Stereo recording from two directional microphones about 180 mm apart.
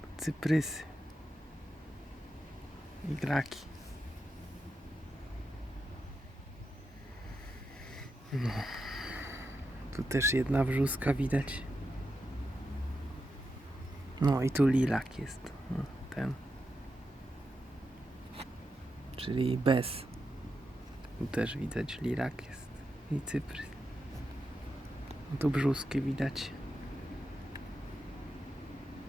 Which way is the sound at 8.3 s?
Centre (ahead or behind).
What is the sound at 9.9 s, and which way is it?
Speech, 15° right (ahead or behind).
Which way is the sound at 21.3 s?
5° right (ahead or behind).